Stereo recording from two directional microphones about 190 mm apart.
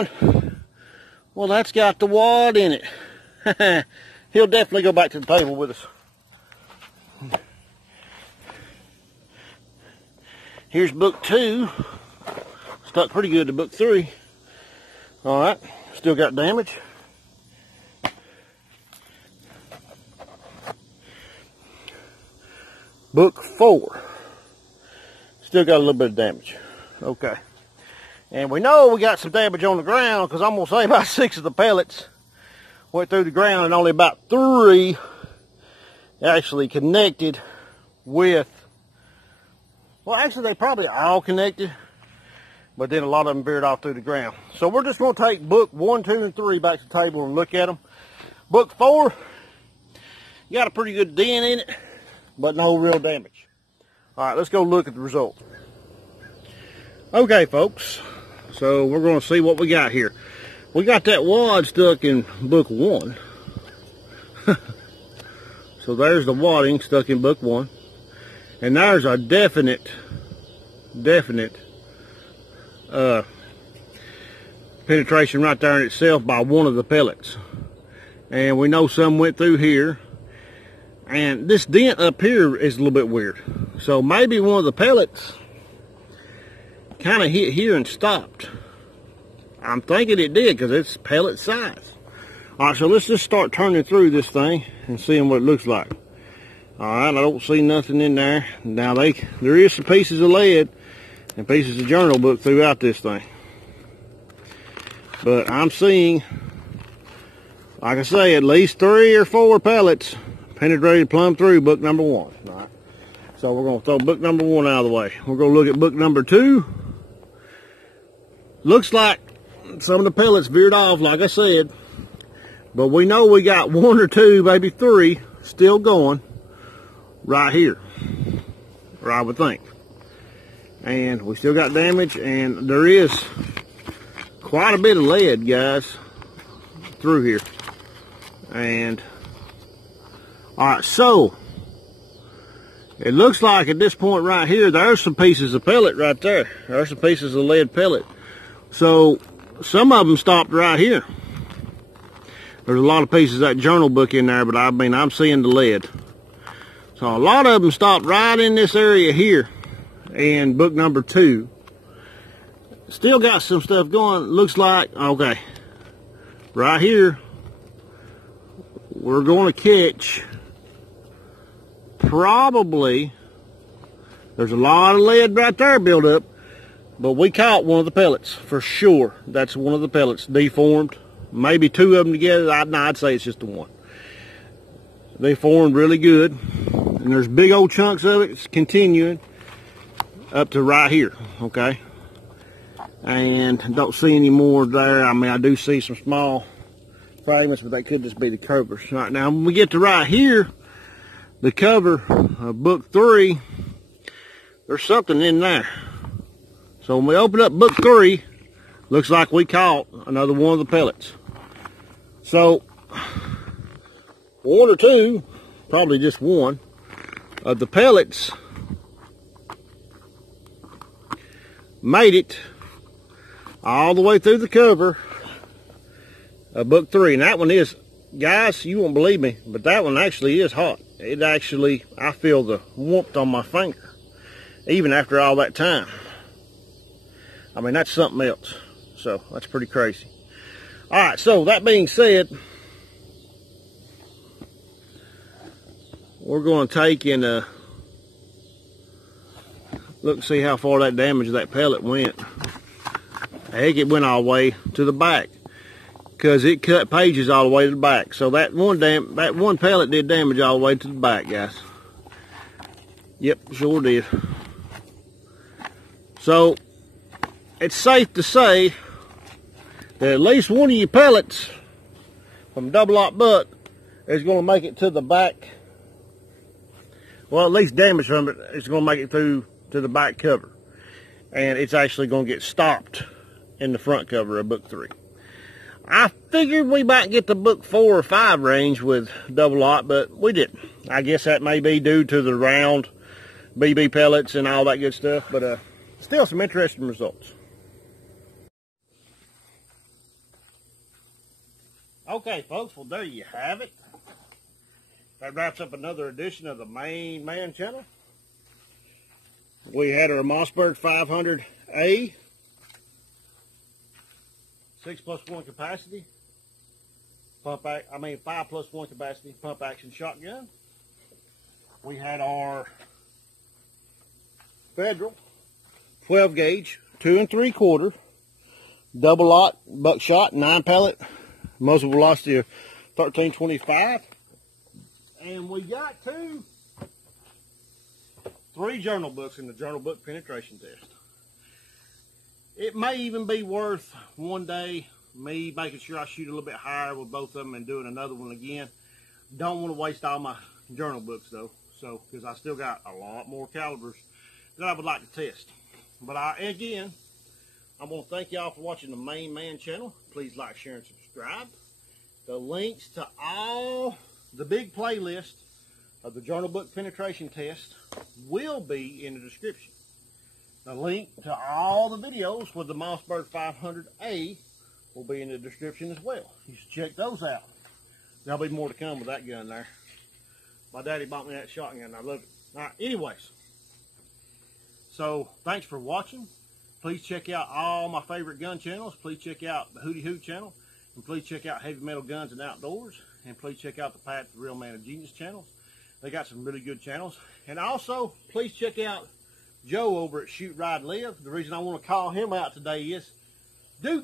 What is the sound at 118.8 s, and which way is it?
Vehicle, centre (ahead or behind).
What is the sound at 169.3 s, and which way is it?
A man's voice, 15° left (ahead or behind).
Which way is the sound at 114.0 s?
Centre (ahead or behind).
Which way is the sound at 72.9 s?
Centre (ahead or behind).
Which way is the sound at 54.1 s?
Centre (ahead or behind).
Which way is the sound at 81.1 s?
Centre (ahead or behind).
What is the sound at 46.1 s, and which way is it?
Speech, 20° right (ahead or behind).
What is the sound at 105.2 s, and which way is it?
Speech, centre (ahead or behind).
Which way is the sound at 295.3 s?
15° left (ahead or behind).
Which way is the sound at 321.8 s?
15° right (ahead or behind).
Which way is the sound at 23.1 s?
15° right (ahead or behind).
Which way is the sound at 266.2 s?
Centre (ahead or behind).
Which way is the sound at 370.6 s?
5° right (ahead or behind).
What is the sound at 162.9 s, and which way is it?
Speech, 25° left (ahead or behind).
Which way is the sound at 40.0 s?
15° right (ahead or behind).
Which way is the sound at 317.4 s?
Centre (ahead or behind).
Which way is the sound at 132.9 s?
5° left (ahead or behind).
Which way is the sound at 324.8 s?
20° left (ahead or behind).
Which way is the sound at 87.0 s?
Centre (ahead or behind).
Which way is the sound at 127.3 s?
15° left (ahead or behind).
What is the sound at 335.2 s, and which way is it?
A man's voice, 25° left (ahead or behind).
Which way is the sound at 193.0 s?
25° left (ahead or behind).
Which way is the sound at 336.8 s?
5° right (ahead or behind).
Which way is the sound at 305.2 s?
Centre (ahead or behind).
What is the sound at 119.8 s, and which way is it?
Speech, 15° left (ahead or behind).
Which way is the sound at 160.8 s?
15° right (ahead or behind).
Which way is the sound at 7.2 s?
20° right (ahead or behind).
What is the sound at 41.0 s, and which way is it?
Speech, centre (ahead or behind).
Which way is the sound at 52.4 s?
20° right (ahead or behind).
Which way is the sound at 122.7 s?
15° left (ahead or behind).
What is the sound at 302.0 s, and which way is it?
Speech, centre (ahead or behind).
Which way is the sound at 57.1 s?
Centre (ahead or behind).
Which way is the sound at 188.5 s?
5° right (ahead or behind).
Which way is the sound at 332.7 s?
35° left (ahead or behind).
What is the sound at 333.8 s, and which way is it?
Speech, 55° left (ahead or behind).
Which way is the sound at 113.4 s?
25° right (ahead or behind).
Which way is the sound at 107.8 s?
Centre (ahead or behind).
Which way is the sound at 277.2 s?
10° left (ahead or behind).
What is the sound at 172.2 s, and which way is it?
A man's voice, 10° left (ahead or behind).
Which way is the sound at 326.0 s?
50° left (ahead or behind).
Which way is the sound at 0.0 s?
Centre (ahead or behind).